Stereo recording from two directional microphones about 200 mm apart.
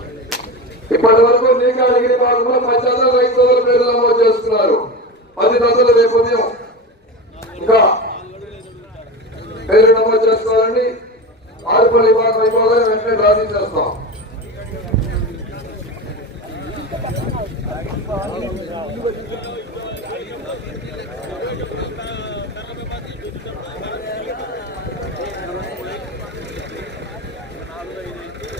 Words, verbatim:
ఇప్పటి వరకు నీకు అడిగిన వాళ్ళు కూడా పంచాయతీ రైతు సోదరుల పేరు నమోదు చేస్తున్నారు. పది దశలు రేపు ఉదయం ఇంకా పేరు నమోదు చేసుకోవాలని ఆరుపల్లి విభాగం అయిపోగానే వెంటనే డ్రాఫీ చేస్తాం.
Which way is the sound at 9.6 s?
55° left (ahead or behind).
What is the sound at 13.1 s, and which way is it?
A man's voice, 55° left (ahead or behind).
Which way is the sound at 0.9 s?
55° left (ahead or behind).